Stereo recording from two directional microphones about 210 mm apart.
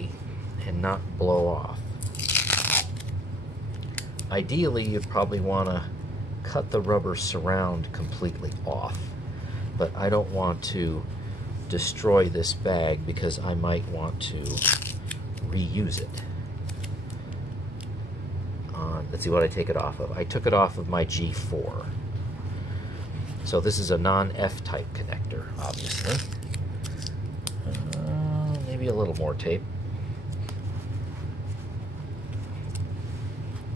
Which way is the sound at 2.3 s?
10° left (ahead or behind).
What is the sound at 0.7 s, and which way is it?
Speech, 10° left (ahead or behind).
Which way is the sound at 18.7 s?
10° left (ahead or behind).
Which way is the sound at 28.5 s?
Centre (ahead or behind).